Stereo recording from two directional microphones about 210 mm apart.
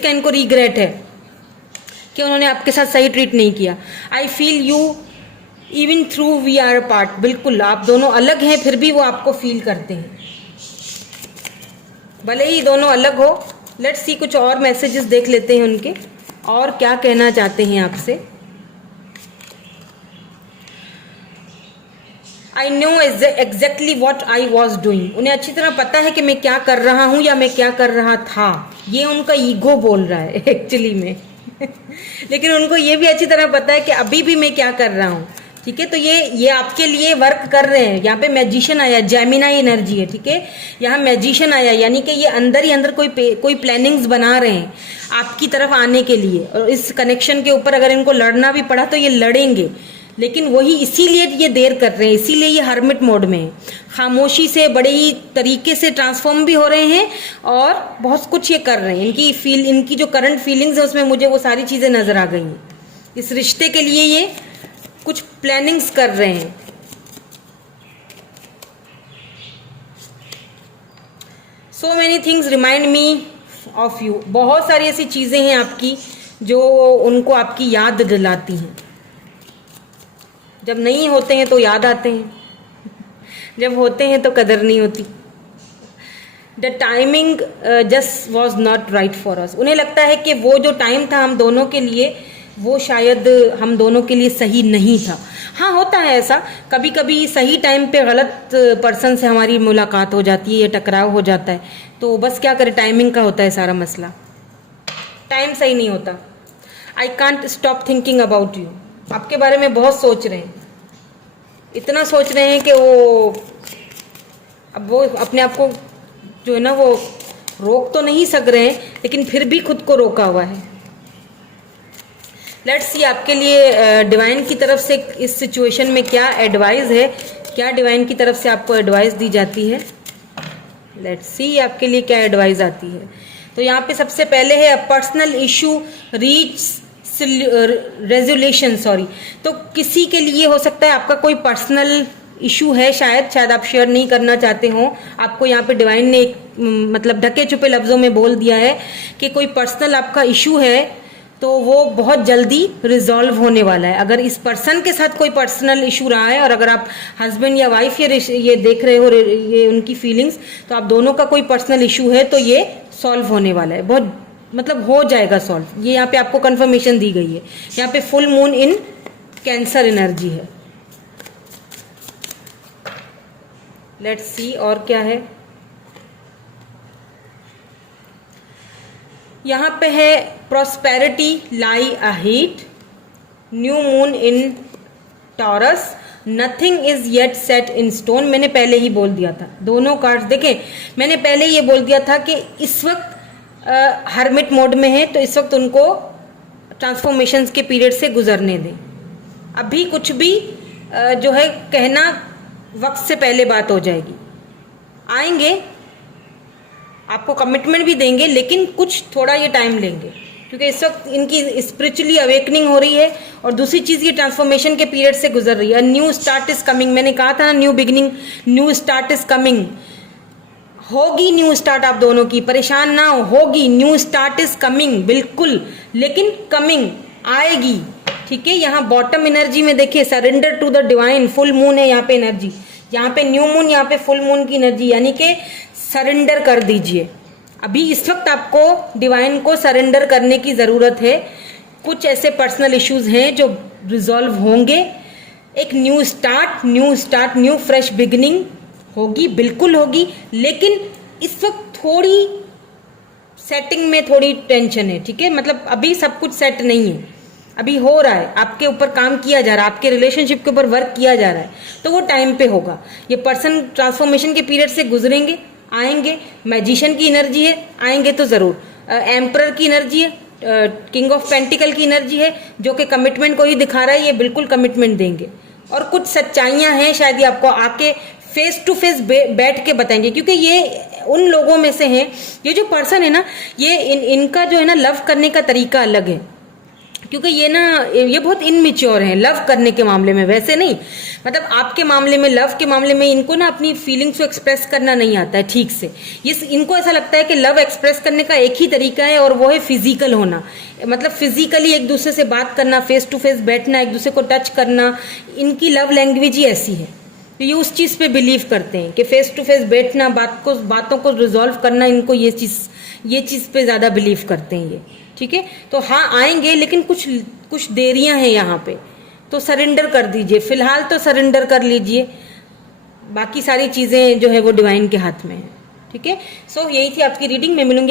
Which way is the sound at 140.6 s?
50° left (ahead or behind).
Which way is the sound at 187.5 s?
50° left (ahead or behind).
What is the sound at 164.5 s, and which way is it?
A woman's voice, 45° left (ahead or behind).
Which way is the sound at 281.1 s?
45° left (ahead or behind).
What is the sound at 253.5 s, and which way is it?
A woman's voice, 45° left (ahead or behind).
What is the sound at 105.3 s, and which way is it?
A woman's voice, 50° left (ahead or behind).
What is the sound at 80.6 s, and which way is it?
A woman's voice, 50° left (ahead or behind).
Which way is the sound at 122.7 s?
50° left (ahead or behind).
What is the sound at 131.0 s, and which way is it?
A woman's voice, 50° left (ahead or behind).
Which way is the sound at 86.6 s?
50° left (ahead or behind).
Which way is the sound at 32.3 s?
45° left (ahead or behind).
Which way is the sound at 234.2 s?
45° left (ahead or behind).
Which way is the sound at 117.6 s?
45° left (ahead or behind).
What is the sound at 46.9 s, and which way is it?
A woman's voice, 50° left (ahead or behind).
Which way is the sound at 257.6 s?
45° left (ahead or behind).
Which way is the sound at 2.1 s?
45° left (ahead or behind).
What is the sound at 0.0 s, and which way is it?
Speech, 50° left (ahead or behind).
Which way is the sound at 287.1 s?
45° left (ahead or behind).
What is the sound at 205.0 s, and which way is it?
A woman's voice, 50° left (ahead or behind).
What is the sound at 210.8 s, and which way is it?
A woman's voice, 45° left (ahead or behind).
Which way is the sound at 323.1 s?
50° left (ahead or behind).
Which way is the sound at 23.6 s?
50° left (ahead or behind).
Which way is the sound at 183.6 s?
45° left (ahead or behind).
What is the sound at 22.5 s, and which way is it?
Speech, 50° left (ahead or behind).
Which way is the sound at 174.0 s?
50° left (ahead or behind).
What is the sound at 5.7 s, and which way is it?
Speech, 50° left (ahead or behind).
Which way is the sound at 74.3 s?
50° left (ahead or behind).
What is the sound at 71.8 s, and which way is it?
A woman's voice, 50° left (ahead or behind).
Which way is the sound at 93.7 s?
45° left (ahead or behind).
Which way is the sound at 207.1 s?
50° left (ahead or behind).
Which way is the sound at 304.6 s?
45° left (ahead or behind).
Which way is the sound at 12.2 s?
50° left (ahead or behind).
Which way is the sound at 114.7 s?
45° left (ahead or behind).